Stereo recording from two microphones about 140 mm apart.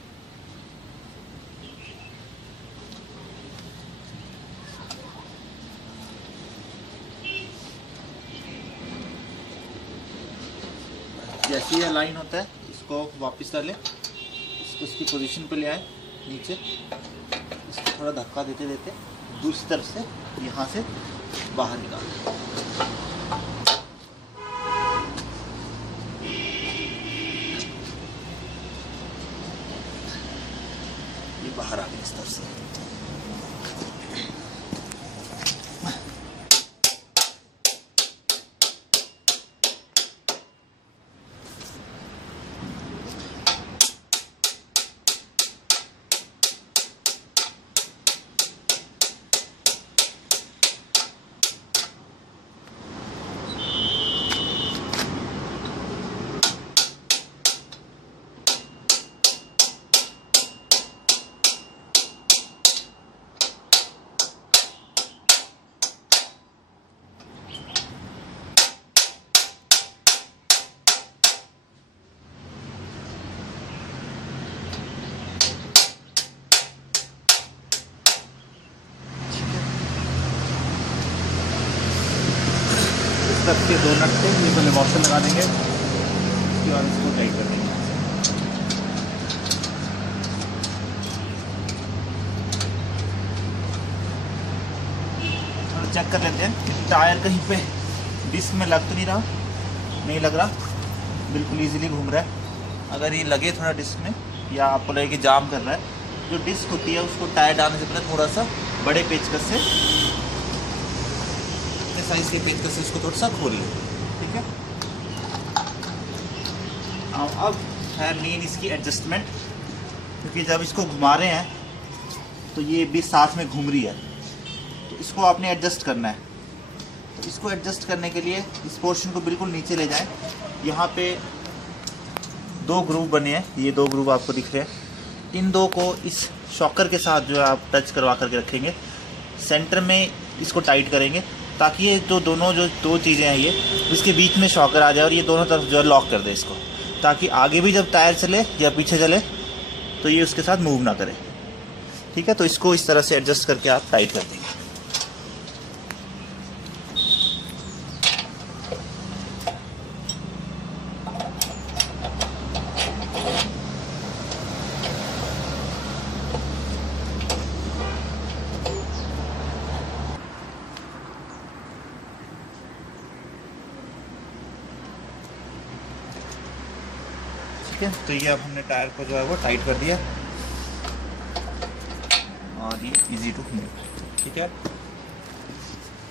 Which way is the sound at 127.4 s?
5° left (ahead or behind).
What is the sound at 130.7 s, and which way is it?
Speech, 15° left (ahead or behind).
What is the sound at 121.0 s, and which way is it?
A woman's voice, 5° left (ahead or behind).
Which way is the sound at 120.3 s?
25° left (ahead or behind).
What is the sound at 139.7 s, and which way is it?
A man's voice, 35° left (ahead or behind).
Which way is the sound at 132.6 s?
20° left (ahead or behind).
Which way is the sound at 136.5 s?
30° left (ahead or behind).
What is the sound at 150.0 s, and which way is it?
Speech, 20° left (ahead or behind).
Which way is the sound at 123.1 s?
Centre (ahead or behind).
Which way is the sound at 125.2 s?
5° left (ahead or behind).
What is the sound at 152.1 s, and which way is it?
Speech, 25° left (ahead or behind).